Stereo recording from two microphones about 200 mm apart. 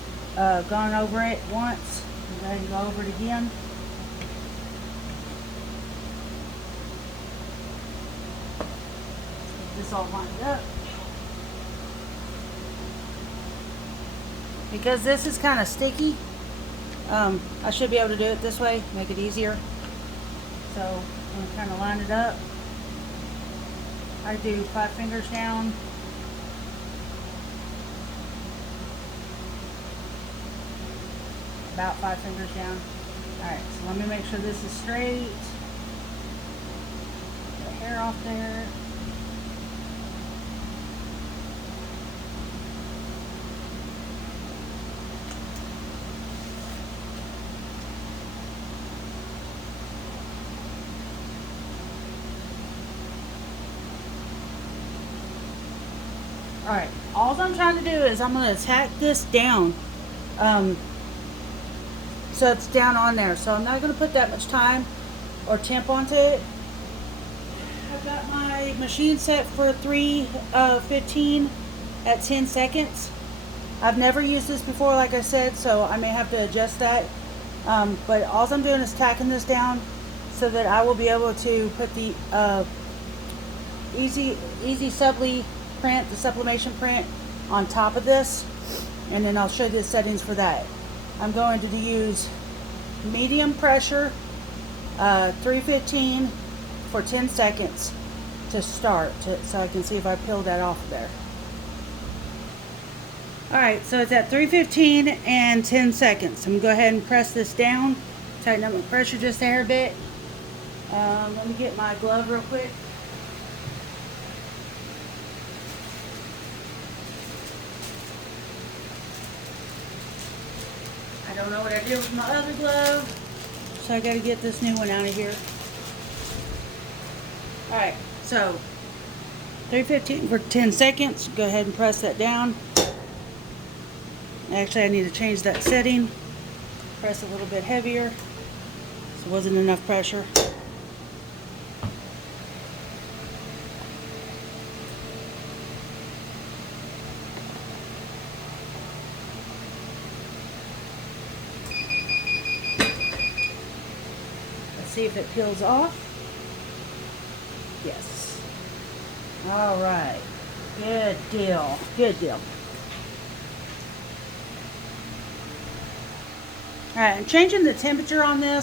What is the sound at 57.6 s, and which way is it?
Speech, 10° right (ahead or behind).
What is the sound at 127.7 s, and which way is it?
Speech, 40° right (ahead or behind).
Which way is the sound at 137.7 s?
40° right (ahead or behind).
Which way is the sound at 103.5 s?
45° right (ahead or behind).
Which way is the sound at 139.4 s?
40° right (ahead or behind).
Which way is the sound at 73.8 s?
15° right (ahead or behind).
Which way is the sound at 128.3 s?
50° right (ahead or behind).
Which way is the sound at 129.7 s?
50° right (ahead or behind).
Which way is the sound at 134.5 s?
40° right (ahead or behind).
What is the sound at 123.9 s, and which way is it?
Speech, 45° right (ahead or behind).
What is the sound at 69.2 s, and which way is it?
Speech, 30° right (ahead or behind).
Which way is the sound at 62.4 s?
20° right (ahead or behind).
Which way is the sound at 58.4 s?
30° right (ahead or behind).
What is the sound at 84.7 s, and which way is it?
A woman's voice, 20° right (ahead or behind).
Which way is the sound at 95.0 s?
20° right (ahead or behind).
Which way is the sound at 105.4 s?
45° right (ahead or behind).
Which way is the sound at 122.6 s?
60° right (ahead or behind).